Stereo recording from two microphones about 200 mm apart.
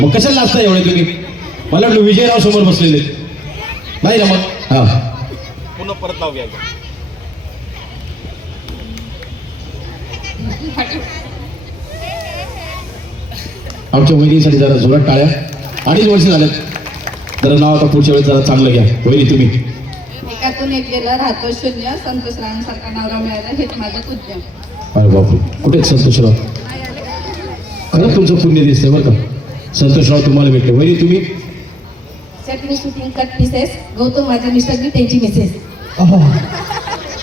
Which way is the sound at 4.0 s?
50° right (ahead or behind).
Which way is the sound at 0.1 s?
50° right (ahead or behind).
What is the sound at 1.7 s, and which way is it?
A man's voice, 50° right (ahead or behind).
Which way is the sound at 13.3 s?
45° right (ahead or behind).